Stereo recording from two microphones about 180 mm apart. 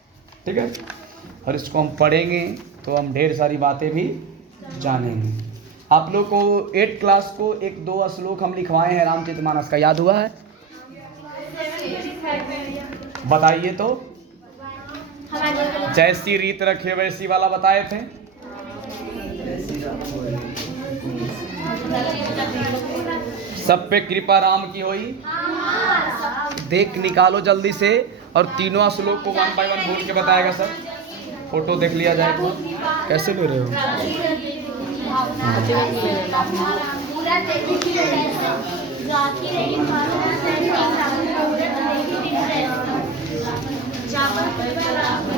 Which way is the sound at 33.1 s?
65° right (ahead or behind).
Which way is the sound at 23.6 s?
60° right (ahead or behind).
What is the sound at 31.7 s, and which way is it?
A man's voice, 65° right (ahead or behind).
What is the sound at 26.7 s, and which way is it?
A man's voice, 75° right (ahead or behind).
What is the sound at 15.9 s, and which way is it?
Speech, 65° right (ahead or behind).